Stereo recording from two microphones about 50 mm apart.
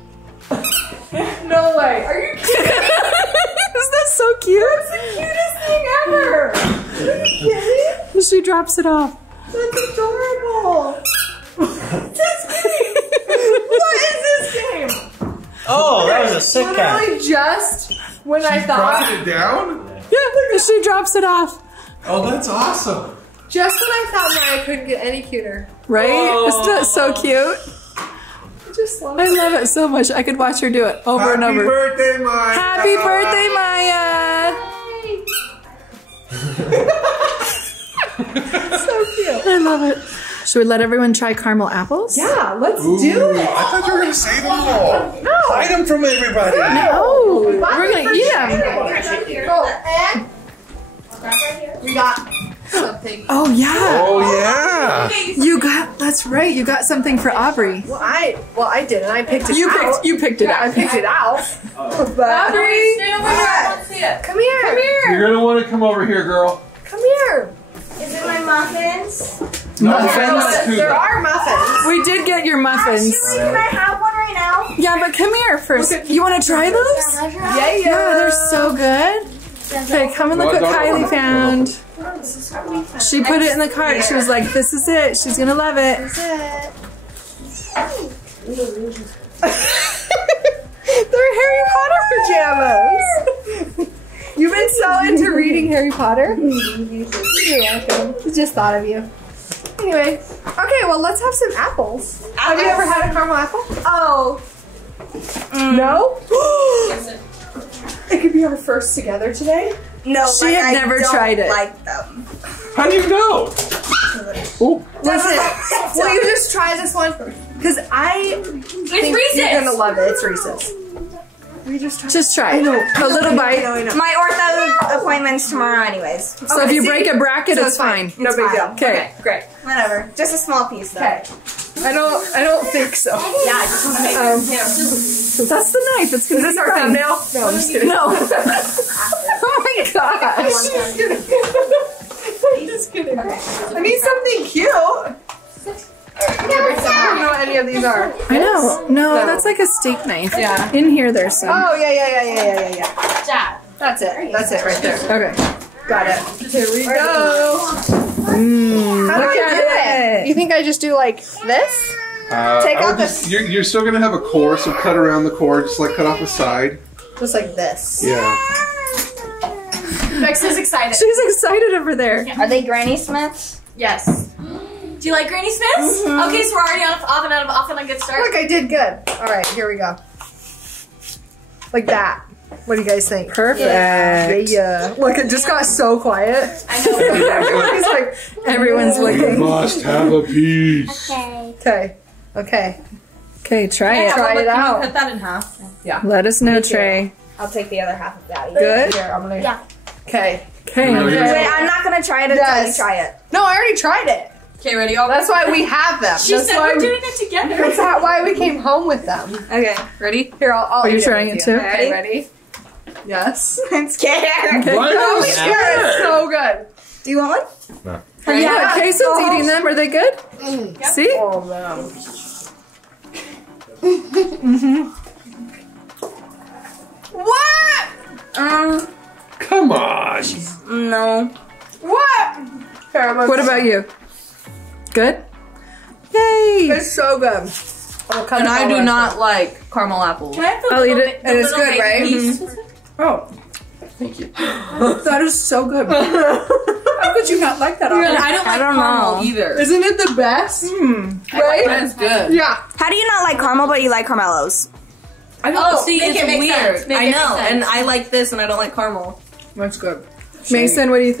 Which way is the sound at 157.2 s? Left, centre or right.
Right.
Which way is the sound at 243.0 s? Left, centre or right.
Right.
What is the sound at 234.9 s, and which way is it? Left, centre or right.
A woman's voice, left.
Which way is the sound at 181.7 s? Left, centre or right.
Right.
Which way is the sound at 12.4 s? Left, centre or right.
Left.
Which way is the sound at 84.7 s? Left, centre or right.
Left.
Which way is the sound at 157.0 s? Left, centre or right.
Right.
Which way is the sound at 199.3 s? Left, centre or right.
Right.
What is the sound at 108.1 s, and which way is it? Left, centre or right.
Speech, right.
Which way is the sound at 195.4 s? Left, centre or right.
Right.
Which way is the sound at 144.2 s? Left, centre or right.
Right.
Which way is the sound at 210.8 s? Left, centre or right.
Left.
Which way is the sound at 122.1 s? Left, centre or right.
Left.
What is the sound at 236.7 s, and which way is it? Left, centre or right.
Speech, right.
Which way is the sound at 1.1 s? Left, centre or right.
Right.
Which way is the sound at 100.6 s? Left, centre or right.
Right.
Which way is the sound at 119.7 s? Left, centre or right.
Right.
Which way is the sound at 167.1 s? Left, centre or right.
Right.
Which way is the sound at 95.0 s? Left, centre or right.
Right.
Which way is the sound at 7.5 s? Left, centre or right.
Left.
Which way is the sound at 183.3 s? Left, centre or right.
Left.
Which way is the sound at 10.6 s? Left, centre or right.
Right.